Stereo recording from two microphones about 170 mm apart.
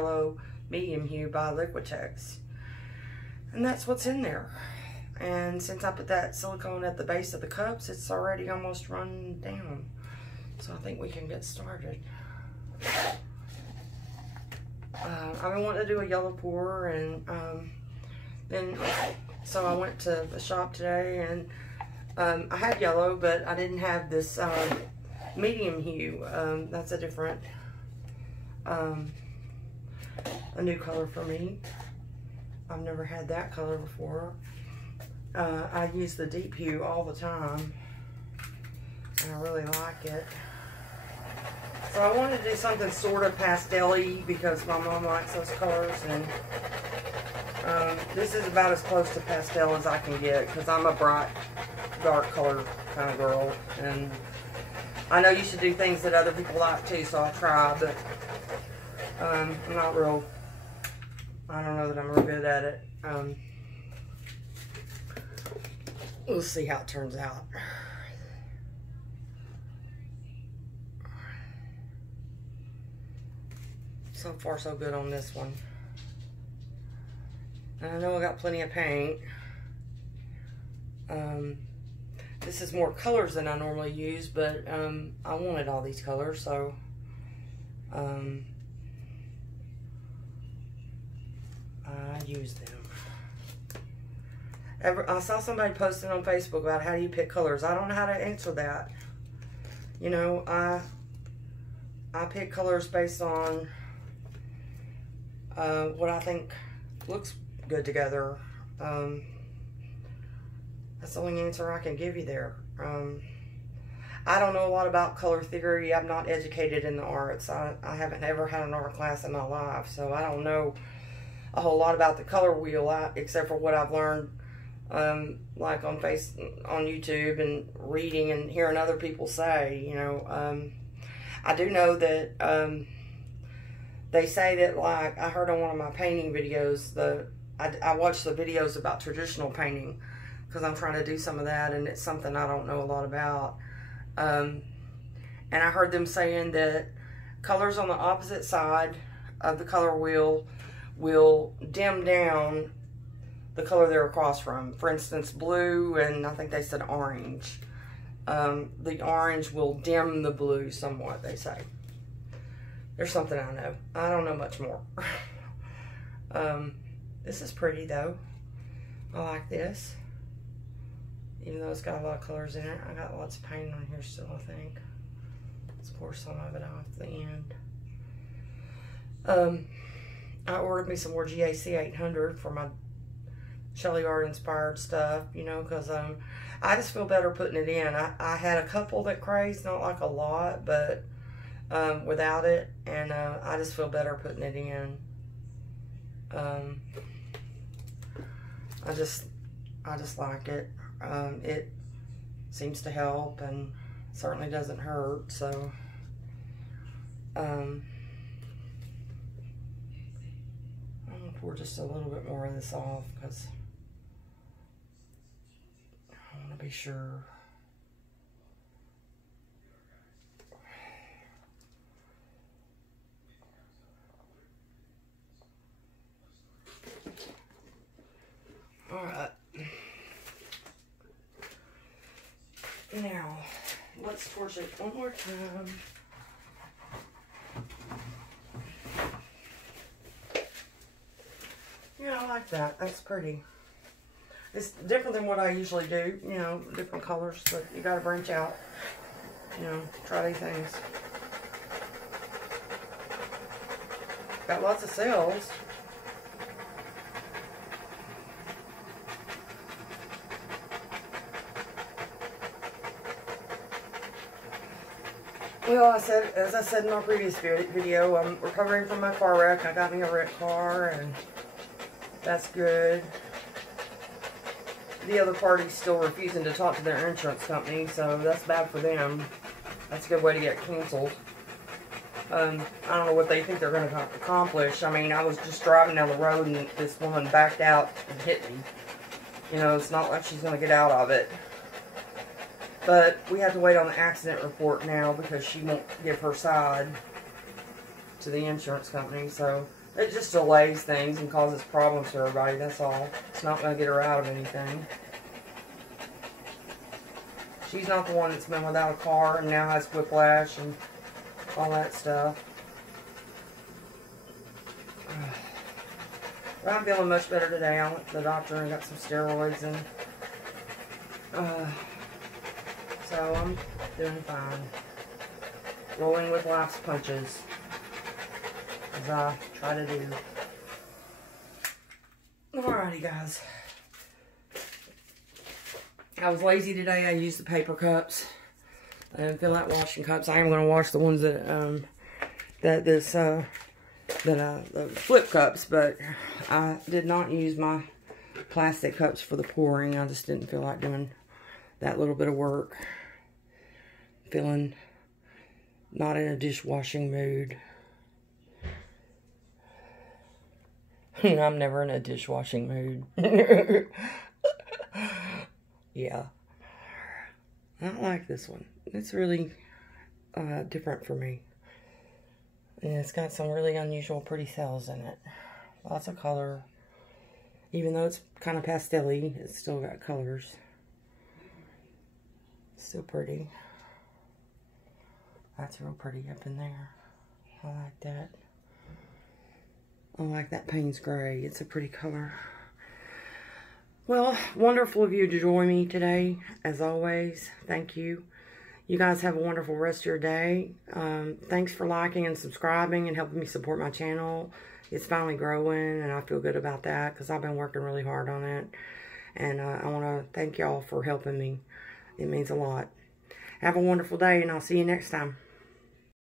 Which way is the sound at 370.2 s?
5° left (ahead or behind).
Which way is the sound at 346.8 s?
50° left (ahead or behind).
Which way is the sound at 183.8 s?
Centre (ahead or behind).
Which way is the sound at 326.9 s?
15° left (ahead or behind).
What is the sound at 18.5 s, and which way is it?
Speech, 5° left (ahead or behind).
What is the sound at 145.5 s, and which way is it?
Speech, centre (ahead or behind).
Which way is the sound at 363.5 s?
45° left (ahead or behind).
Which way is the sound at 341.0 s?
35° right (ahead or behind).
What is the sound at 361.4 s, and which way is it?
Speech, 45° left (ahead or behind).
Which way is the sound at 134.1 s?
5° right (ahead or behind).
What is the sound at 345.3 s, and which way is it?
Speech, 20° left (ahead or behind).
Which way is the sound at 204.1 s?
Centre (ahead or behind).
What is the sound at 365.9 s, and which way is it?
Speech, 5° left (ahead or behind).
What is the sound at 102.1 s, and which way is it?
Speech, centre (ahead or behind).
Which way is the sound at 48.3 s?
15° left (ahead or behind).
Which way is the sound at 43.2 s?
20° left (ahead or behind).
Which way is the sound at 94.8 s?
Centre (ahead or behind).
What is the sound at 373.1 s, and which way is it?
Speech, 15° right (ahead or behind).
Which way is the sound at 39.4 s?
10° left (ahead or behind).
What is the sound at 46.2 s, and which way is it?
Pant, 5° left (ahead or behind).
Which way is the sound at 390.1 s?
20° left (ahead or behind).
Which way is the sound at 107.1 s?
Centre (ahead or behind).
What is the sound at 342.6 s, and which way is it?
Speech, 10° left (ahead or behind).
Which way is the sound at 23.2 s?
5° left (ahead or behind).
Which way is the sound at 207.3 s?
Centre (ahead or behind).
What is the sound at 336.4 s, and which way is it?
Speech, 65° right (ahead or behind).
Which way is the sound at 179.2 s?
Centre (ahead or behind).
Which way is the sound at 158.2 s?
Centre (ahead or behind).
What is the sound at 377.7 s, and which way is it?
Speech, 10° left (ahead or behind).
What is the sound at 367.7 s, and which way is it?
Speech, centre (ahead or behind).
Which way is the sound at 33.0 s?
10° left (ahead or behind).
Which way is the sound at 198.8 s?
Centre (ahead or behind).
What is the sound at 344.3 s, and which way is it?
Speech, 35° left (ahead or behind).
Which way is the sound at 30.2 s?
10° left (ahead or behind).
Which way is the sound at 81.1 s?
Centre (ahead or behind).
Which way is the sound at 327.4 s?
5° right (ahead or behind).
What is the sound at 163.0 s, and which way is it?
Speech, centre (ahead or behind).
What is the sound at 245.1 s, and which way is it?
Speech, 20° left (ahead or behind).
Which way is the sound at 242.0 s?
25° left (ahead or behind).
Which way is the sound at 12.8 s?
10° right (ahead or behind).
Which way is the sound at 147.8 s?
Centre (ahead or behind).